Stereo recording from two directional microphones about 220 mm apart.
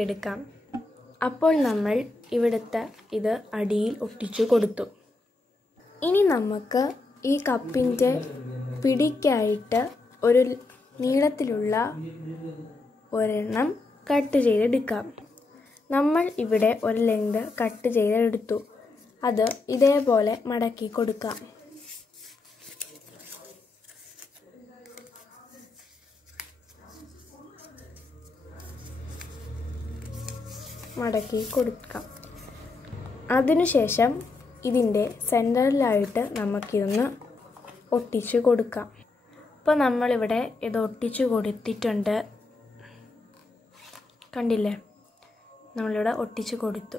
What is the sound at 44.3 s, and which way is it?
A woman's voice, centre (ahead or behind).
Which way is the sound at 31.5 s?
5° left (ahead or behind).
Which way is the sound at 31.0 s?
15° left (ahead or behind).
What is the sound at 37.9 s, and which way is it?
A woman's voice, 10° left (ahead or behind).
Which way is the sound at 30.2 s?
Centre (ahead or behind).